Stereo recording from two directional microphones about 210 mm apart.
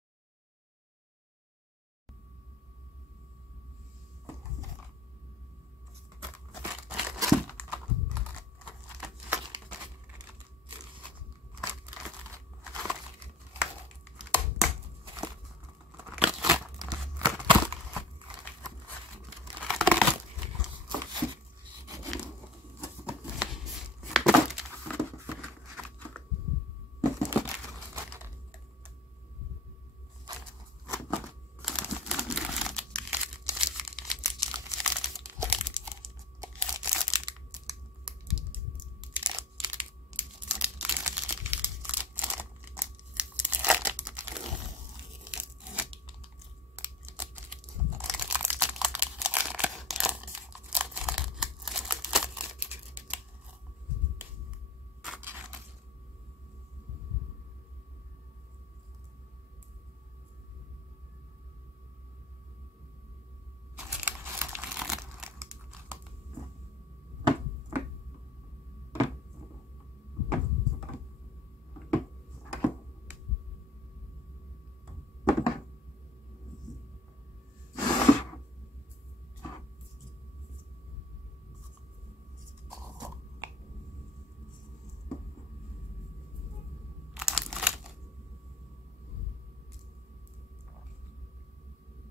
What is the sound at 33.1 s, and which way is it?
Crumpling, 10° right (ahead or behind).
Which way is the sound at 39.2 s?
20° right (ahead or behind).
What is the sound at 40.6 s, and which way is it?
Computer keyboard, 5° right (ahead or behind).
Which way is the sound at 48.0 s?
5° right (ahead or behind).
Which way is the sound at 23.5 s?
Centre (ahead or behind).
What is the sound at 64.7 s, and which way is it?
Crumpling, centre (ahead or behind).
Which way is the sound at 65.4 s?
5° right (ahead or behind).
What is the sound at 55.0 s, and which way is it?
Camera, 5° right (ahead or behind).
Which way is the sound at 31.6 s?
Centre (ahead or behind).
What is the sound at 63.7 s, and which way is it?
Computer keyboard, 10° right (ahead or behind).